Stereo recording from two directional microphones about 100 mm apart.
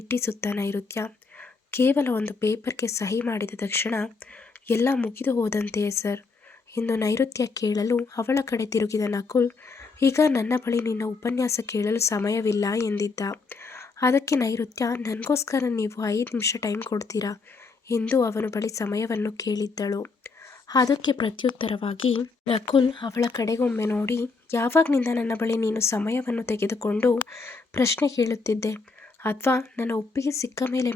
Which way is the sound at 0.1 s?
25° left (ahead or behind).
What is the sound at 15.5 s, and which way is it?
A woman's voice, 30° left (ahead or behind).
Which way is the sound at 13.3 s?
25° left (ahead or behind).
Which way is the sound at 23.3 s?
35° left (ahead or behind).